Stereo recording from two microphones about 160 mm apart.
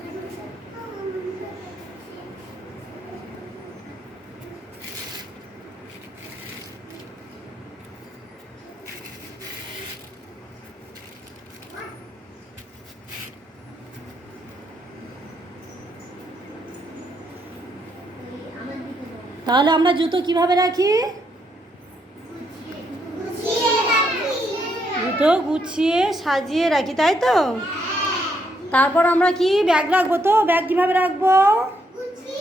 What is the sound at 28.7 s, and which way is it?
A woman's voice, 10° left (ahead or behind).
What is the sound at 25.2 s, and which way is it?
A woman's voice, 5° right (ahead or behind).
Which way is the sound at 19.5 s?
30° right (ahead or behind).